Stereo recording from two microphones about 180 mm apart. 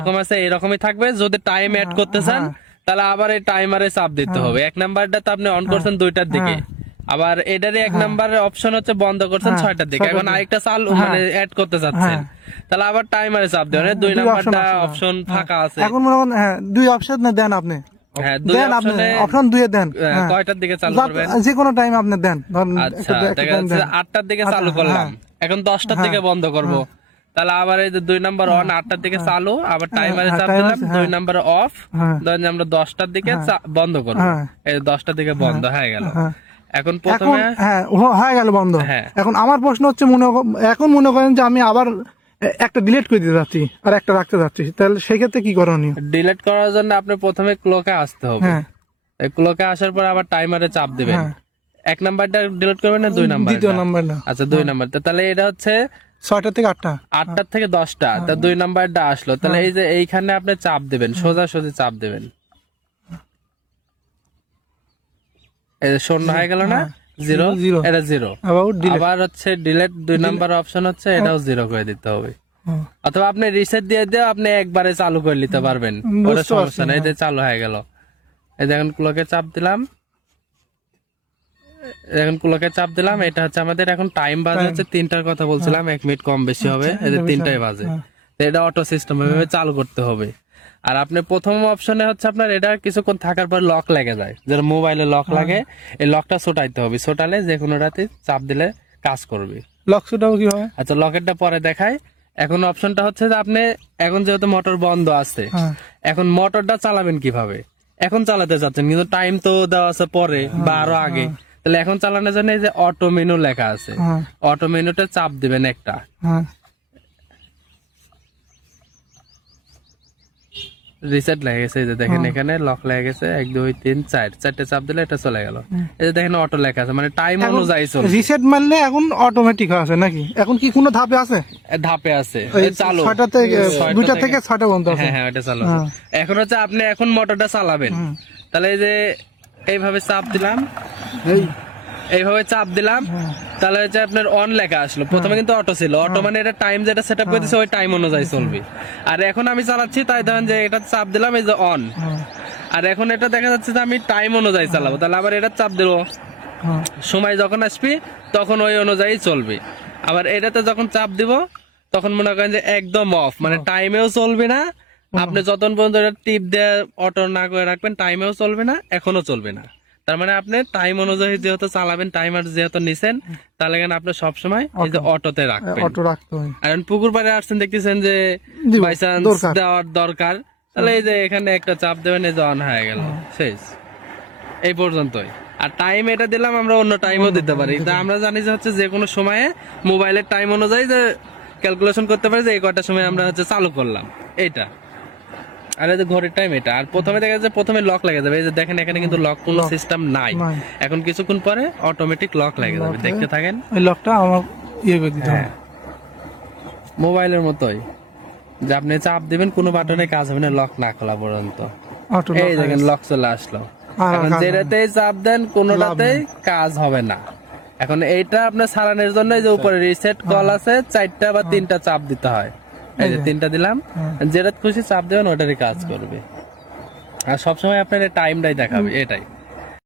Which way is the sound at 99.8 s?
Centre (ahead or behind).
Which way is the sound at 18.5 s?
15° left (ahead or behind).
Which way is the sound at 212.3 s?
45° right (ahead or behind).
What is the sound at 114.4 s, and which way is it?
Speech, 55° right (ahead or behind).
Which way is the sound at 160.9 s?
45° right (ahead or behind).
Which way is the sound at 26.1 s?
40° right (ahead or behind).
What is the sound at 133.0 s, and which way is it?
Speech, 20° left (ahead or behind).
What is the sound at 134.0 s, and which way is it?
Speech, 20° left (ahead or behind).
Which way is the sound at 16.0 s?
15° left (ahead or behind).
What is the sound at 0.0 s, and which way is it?
Speech, 35° right (ahead or behind).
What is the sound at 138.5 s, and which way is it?
Speech, 50° right (ahead or behind).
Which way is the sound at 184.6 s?
40° right (ahead or behind).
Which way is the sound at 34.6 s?
45° right (ahead or behind).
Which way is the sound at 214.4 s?
55° right (ahead or behind).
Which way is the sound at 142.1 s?
50° right (ahead or behind).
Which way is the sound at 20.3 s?
45° right (ahead or behind).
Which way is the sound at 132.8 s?
45° right (ahead or behind).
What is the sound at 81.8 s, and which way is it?
Speech, 55° right (ahead or behind).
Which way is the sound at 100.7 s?
50° right (ahead or behind).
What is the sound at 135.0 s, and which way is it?
A man's voice, 50° right (ahead or behind).